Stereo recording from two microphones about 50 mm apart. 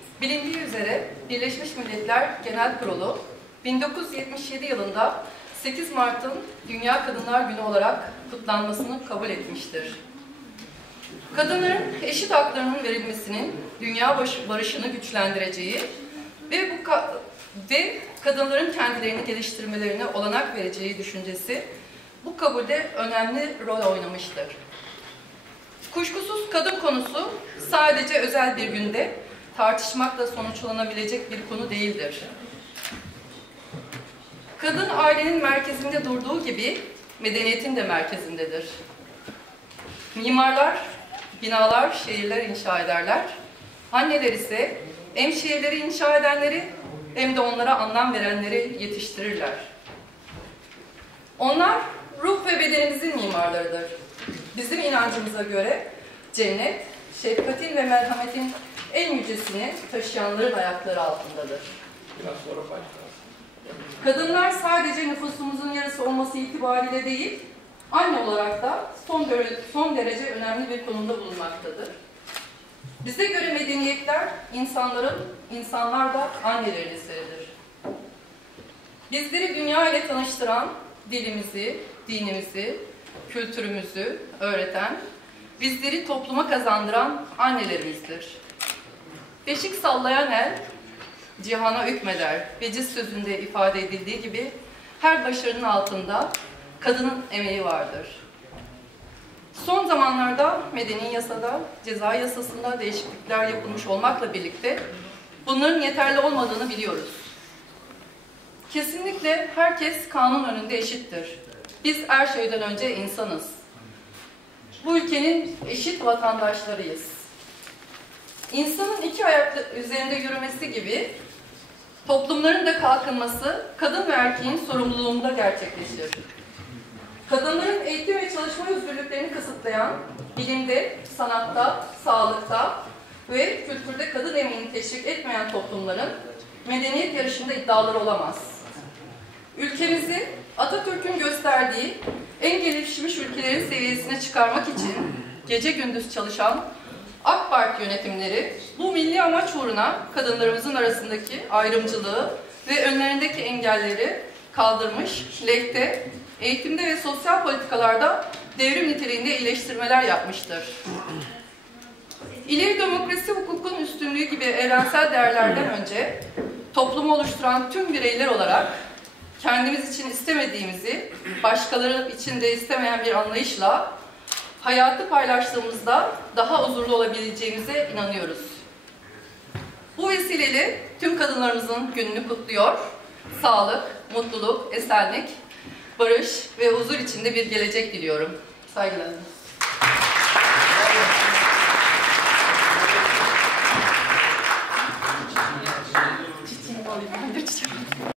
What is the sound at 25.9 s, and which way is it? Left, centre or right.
Speech, centre.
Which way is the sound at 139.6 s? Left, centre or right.
Left.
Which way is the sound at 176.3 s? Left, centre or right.
Centre.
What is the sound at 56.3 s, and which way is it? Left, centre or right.
A woman's voice, left.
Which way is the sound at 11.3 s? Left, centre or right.
Centre.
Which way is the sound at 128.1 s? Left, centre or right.
Left.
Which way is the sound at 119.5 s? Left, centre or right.
Centre.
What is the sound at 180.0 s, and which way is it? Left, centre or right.
A woman's voice, centre.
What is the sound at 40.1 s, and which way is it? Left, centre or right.
Speech, centre.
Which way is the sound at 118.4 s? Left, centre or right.
Left.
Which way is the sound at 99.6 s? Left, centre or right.
Centre.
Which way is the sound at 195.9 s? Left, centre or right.
Right.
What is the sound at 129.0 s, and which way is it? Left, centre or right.
A woman's voice, left.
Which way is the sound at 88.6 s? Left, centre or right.
Left.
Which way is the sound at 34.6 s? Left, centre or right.
Centre.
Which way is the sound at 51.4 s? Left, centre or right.
Left.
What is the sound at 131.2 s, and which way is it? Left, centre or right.
A woman's voice, left.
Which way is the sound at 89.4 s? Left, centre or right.
Centre.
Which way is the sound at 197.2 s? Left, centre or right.
Centre.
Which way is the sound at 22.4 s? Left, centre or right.
Centre.